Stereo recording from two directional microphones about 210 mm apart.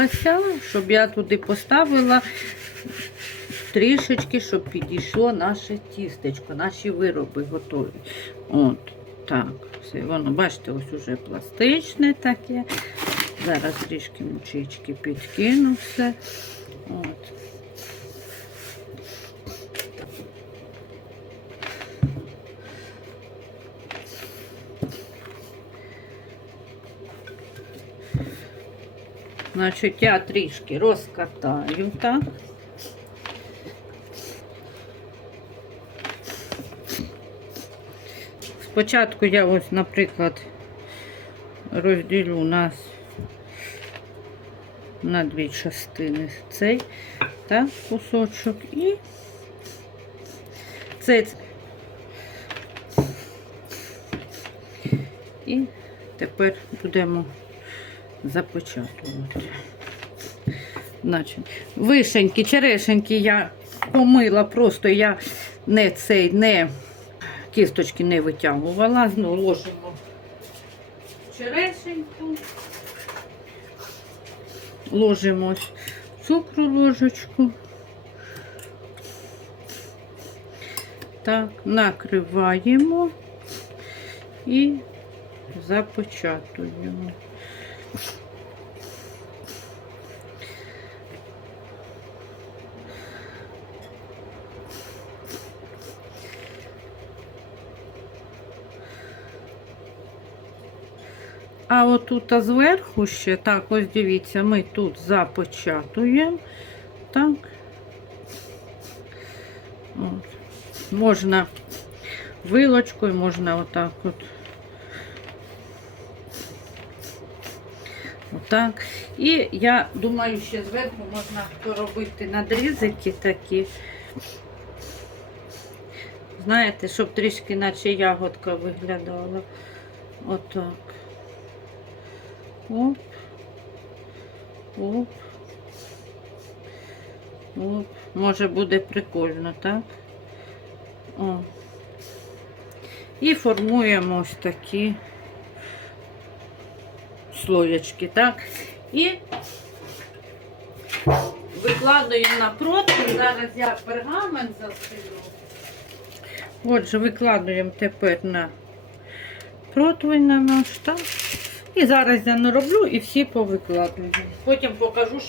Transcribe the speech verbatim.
щоб я туди поставила трішечки, щоб підійшло наше тістечко, наші вироби готові. От, так, все, воно, бачите, ось уже пластичне таке. Зараз трішки мучички підкину все. От. Значить, я трішки розкатаю так. Спочатку я ось, наприклад, розділю нас на дві частини цей так, кусочок і цей. І тепер будемо запечатувати. Значить, вишеньки, черешеньки я помила, просто я не цей, не кісточки не витягувала. Знову ложимо черешеньку, ложимо цукру ложечку, так, накриваємо і запечатуємо. А отут зверху ще, так, ось дивіться, ми тут запечатуємо, так, от. Можна вилочкою, можна отак от, отак. І я думаю, ще зверху можна поробити надрізики такі, знаєте, щоб трішки наче ягодка виглядала, отак. Оп, оп, оп. Може буде прикольно, так? О. І формуємо ось такі слоєчки, так? І викладаємо на противень. Зараз я пергамент застелю. Отже, викладаємо тепер на противень на наш, так? І зараз я нароблю і всі повикладую. Потім покажу, що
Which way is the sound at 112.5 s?
55° left (ahead or behind).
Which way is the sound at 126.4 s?
50° left (ahead or behind).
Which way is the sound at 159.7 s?
45° left (ahead or behind).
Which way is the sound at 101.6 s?
55° left (ahead or behind).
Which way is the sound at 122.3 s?
55° left (ahead or behind).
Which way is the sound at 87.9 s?
55° left (ahead or behind).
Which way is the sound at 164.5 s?
45° left (ahead or behind).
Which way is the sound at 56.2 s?
55° left (ahead or behind).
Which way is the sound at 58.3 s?
55° left (ahead or behind).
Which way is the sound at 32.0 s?
55° left (ahead or behind).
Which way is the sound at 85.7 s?
50° left (ahead or behind).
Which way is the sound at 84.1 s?
55° left (ahead or behind).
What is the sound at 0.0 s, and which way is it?
Speech, 55° left (ahead or behind).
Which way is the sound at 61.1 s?
45° left (ahead or behind).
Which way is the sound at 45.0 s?
45° left (ahead or behind).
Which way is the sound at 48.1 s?
55° left (ahead or behind).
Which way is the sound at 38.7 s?
50° left (ahead or behind).